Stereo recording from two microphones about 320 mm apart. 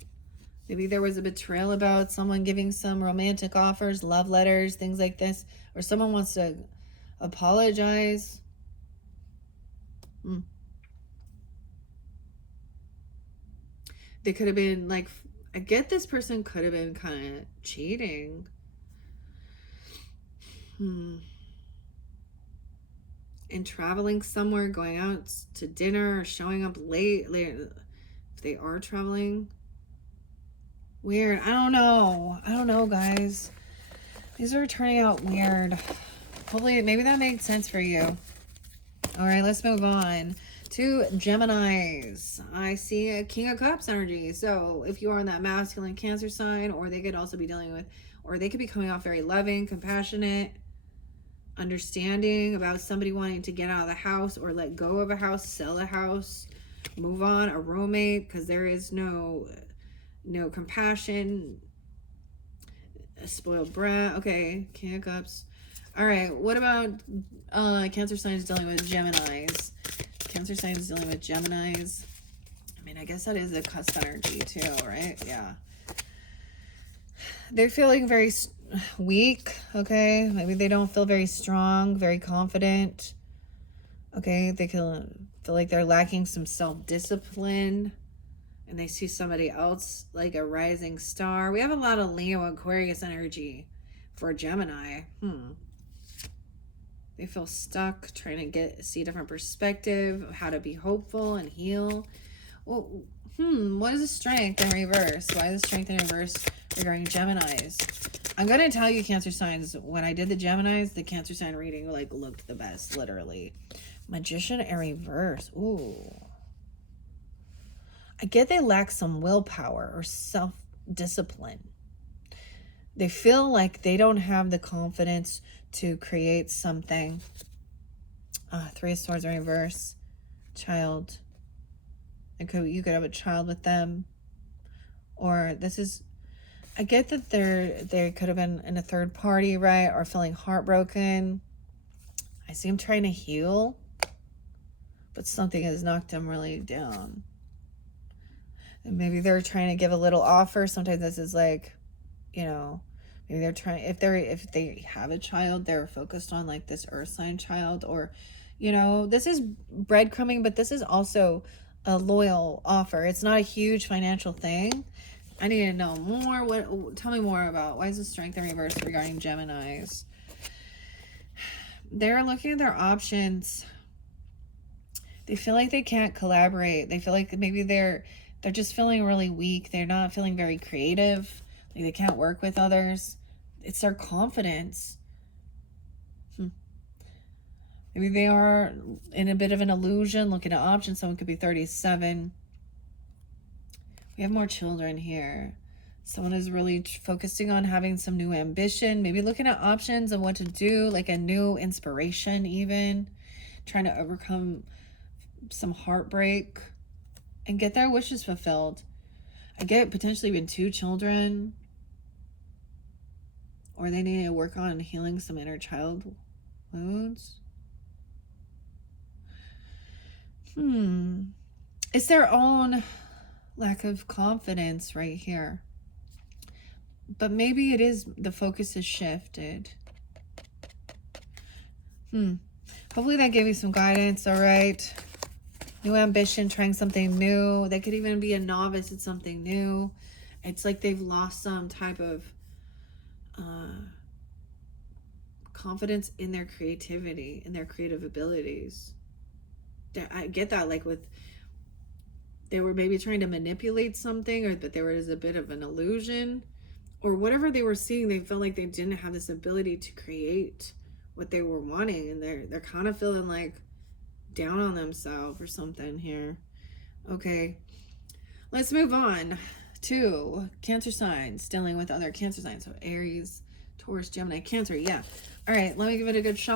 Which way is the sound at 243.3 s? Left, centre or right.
Left.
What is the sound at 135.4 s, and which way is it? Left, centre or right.
Speech, left.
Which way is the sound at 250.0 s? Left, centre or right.
Left.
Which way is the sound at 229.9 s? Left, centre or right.
Centre.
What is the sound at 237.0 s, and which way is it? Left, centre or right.
Speech, left.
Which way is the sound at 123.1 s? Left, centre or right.
Left.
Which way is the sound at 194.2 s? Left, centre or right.
Centre.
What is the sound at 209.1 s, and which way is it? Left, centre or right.
Speech, centre.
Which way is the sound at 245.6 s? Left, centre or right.
Left.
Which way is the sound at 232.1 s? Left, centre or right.
Left.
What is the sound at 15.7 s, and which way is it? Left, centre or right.
Speech, left.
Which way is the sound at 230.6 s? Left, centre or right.
Centre.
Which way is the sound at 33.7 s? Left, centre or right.
Left.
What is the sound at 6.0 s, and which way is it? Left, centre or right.
Speech, left.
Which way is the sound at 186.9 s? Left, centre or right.
Left.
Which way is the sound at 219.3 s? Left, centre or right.
Centre.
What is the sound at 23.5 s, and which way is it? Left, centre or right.
Speech, left.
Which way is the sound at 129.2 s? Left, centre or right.
Left.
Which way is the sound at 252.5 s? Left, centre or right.
Left.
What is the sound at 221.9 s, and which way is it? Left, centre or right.
Speech, left.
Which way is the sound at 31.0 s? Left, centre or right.
Left.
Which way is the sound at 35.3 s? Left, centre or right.
Centre.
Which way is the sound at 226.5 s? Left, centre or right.
Left.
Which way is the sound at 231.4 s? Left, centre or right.
Left.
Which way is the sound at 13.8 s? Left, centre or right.
Left.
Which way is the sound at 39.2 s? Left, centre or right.
Left.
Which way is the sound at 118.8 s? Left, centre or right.
Left.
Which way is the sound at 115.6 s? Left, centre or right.
Left.